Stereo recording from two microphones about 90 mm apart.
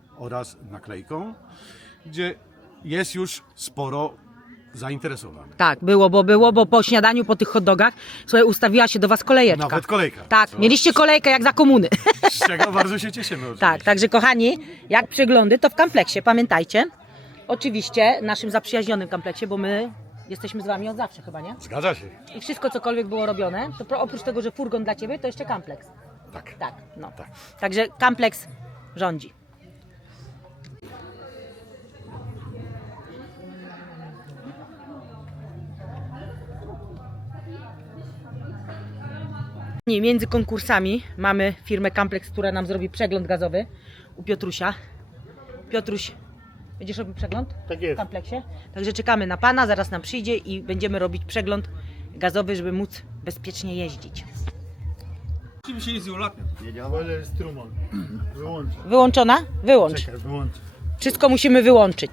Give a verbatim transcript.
oraz naklejką, gdzie jest już sporo zainteresowanych. Tak, było, bo było, bo po śniadaniu, po tych hot dogach, słuchaj, ustawiła się do was kolejeczka. Nawet kolejka. Tak, co? Mieliście kolejkę jak za komuny. Z czego bardzo się cieszymy. Oczywiście. Tak, także kochani, jak przeglądy, to w Kampleksie, pamiętajcie, oczywiście naszym zaprzyjaźnionym Kampleksie, bo my jesteśmy z wami od zawsze chyba, nie? Zgadza się. I wszystko cokolwiek było robione, to oprócz tego, że furgon dla ciebie, to jeszcze Kampleks. Tak. Tak, no. Tak. Także Kampleks rządzi. Między konkursami mamy firmę Kampleks, która nam zrobi przegląd gazowy u Piotrusia. Piotruś, będziesz robił przegląd? Tak jest. W Kampleksie? Także czekamy na pana, zaraz nam przyjdzie i będziemy robić przegląd gazowy, żeby móc bezpiecznie jeździć. Czym się jeździł latem? Wyłączona? Wyłącz. Czekaj, wyłącz. Wszystko musimy wyłączyć.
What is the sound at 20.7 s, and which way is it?
Speech, 10° left (ahead or behind).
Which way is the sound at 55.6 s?
Centre (ahead or behind).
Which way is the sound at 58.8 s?
5° left (ahead or behind).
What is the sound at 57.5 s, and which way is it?
Speech, centre (ahead or behind).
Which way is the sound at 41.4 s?
Centre (ahead or behind).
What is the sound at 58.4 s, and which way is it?
Speech, 15° right (ahead or behind).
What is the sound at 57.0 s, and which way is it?
Speech, 15° right (ahead or behind).